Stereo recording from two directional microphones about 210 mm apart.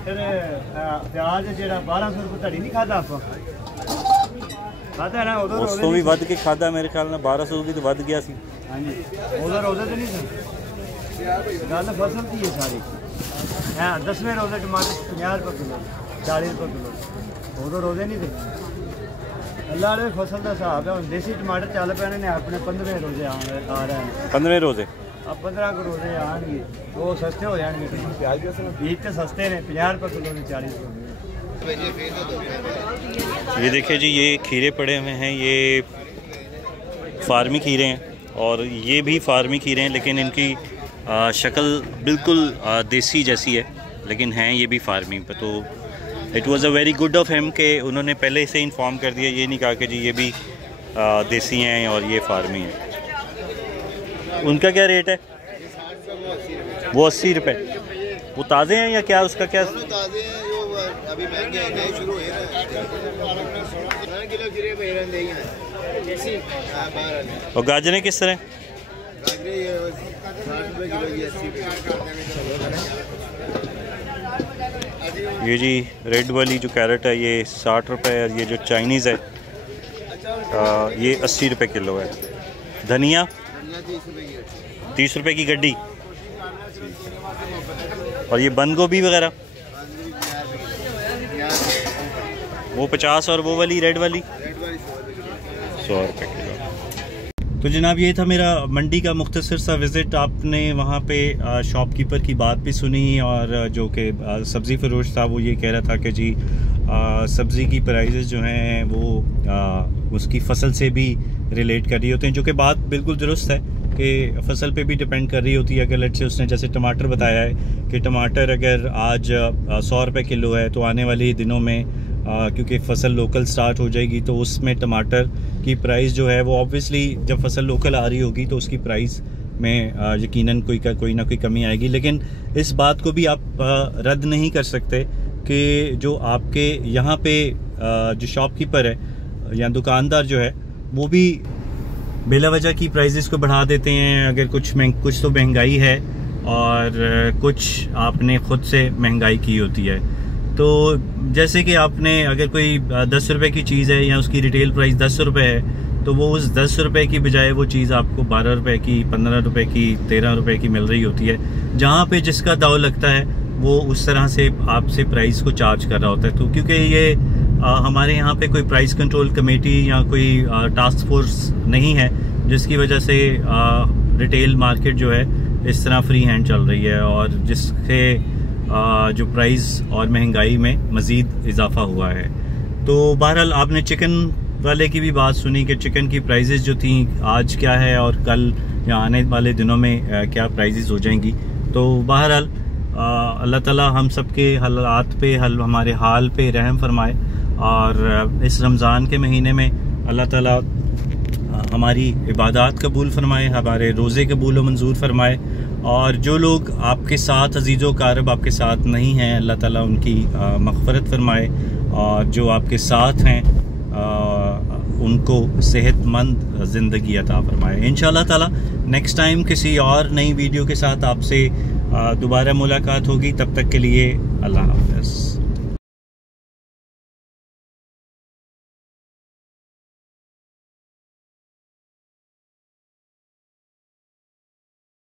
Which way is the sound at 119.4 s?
35° left (ahead or behind).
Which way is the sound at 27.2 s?
5° right (ahead or behind).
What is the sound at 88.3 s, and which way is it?
A man's voice, 15° right (ahead or behind).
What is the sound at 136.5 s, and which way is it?
Speech, centre (ahead or behind).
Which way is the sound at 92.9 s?
Centre (ahead or behind).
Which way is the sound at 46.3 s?
25° right (ahead or behind).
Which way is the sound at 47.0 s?
25° right (ahead or behind).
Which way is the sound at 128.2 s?
40° left (ahead or behind).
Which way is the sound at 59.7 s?
40° right (ahead or behind).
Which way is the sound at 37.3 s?
Centre (ahead or behind).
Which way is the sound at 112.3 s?
40° left (ahead or behind).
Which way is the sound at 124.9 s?
35° left (ahead or behind).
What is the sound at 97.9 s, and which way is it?
Speech, 50° left (ahead or behind).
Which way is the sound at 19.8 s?
10° right (ahead or behind).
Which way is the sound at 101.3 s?
65° left (ahead or behind).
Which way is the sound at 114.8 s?
5° left (ahead or behind).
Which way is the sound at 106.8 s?
45° left (ahead or behind).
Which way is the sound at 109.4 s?
55° left (ahead or behind).